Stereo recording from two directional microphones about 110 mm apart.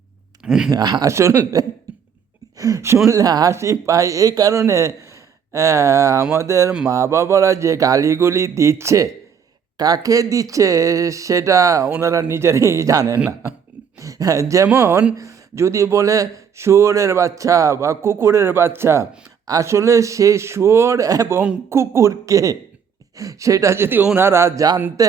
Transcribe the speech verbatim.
আসলে শুনলে হাসি পায় এই কারণে, আমাদের মা বাবারা যে গালিগুলি দিচ্ছে, কাকে দিচ্ছে সেটা ওনারা নিজেরাই জানেন না। যেমন যদি বলে শুয়োরের বাচ্চা বা কুকুরের বাচ্চা, আসলে সেই শুয়োর এবং কুকুরকে সেটা যদি ওনারা জানতেন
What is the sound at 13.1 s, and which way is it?
A man's voice, 10° right (ahead or behind).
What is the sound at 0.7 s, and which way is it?
Speech, 40° right (ahead or behind).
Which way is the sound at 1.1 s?
25° right (ahead or behind).